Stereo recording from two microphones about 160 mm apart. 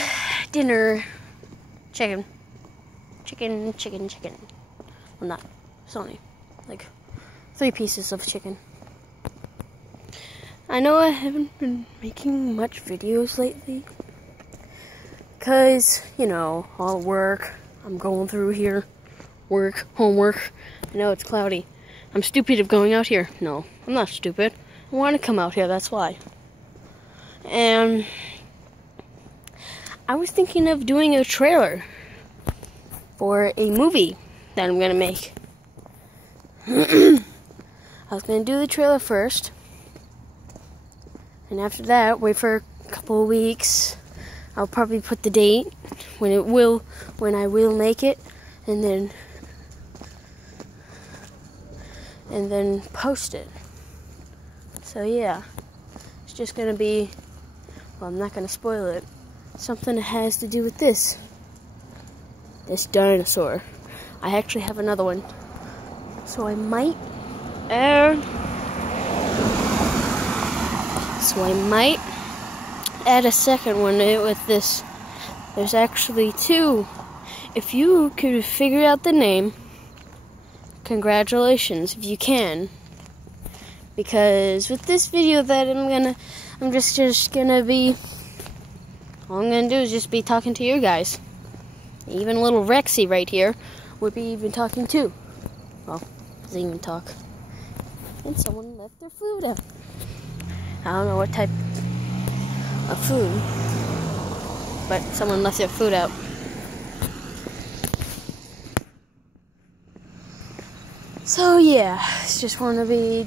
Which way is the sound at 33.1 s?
20° right (ahead or behind).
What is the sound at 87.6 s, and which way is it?
Speech, 25° right (ahead or behind).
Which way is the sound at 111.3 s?
25° right (ahead or behind).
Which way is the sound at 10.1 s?
Centre (ahead or behind).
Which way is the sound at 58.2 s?
Centre (ahead or behind).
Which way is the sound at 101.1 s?
5° left (ahead or behind).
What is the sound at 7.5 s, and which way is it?
A woman's voice, 15° right (ahead or behind).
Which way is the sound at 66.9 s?
35° left (ahead or behind).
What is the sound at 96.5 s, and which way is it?
Speech, centre (ahead or behind).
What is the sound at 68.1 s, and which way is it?
Vehicle, 40° left (ahead or behind).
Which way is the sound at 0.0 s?
Centre (ahead or behind).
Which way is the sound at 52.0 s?
5° right (ahead or behind).